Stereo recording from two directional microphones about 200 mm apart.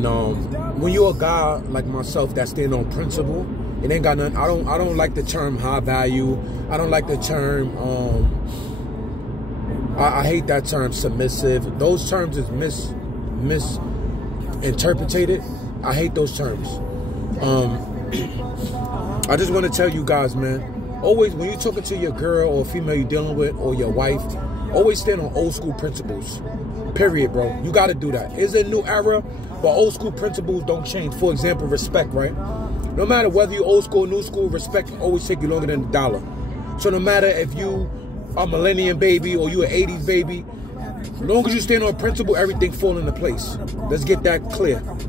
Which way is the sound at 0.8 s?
20° right (ahead or behind).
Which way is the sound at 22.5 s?
20° right (ahead or behind).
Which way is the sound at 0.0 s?
20° right (ahead or behind).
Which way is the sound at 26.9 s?
20° right (ahead or behind).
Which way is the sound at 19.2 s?
15° right (ahead or behind).